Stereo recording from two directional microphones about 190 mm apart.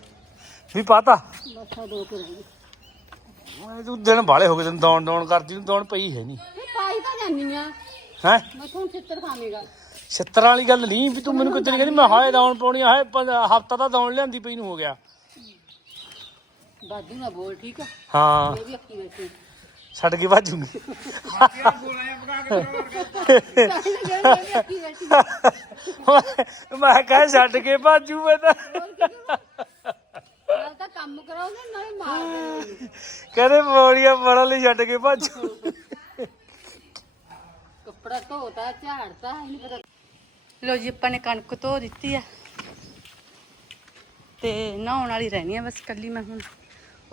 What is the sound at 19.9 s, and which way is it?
A man's voice, 20° right (ahead or behind).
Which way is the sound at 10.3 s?
20° right (ahead or behind).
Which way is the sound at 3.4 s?
30° right (ahead or behind).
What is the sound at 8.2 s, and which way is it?
Speech, 20° right (ahead or behind).